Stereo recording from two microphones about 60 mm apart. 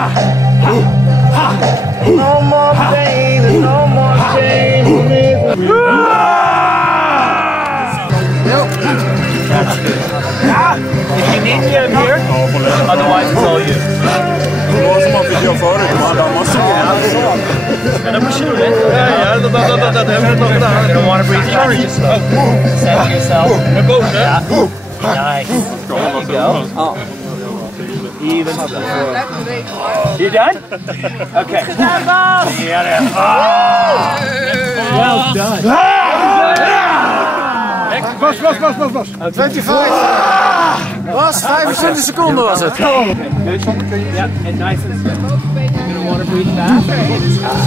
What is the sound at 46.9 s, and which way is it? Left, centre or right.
Speech, right.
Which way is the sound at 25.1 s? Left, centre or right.
Right.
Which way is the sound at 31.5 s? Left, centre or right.
Right.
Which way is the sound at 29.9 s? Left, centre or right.
Right.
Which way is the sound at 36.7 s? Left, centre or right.
Centre.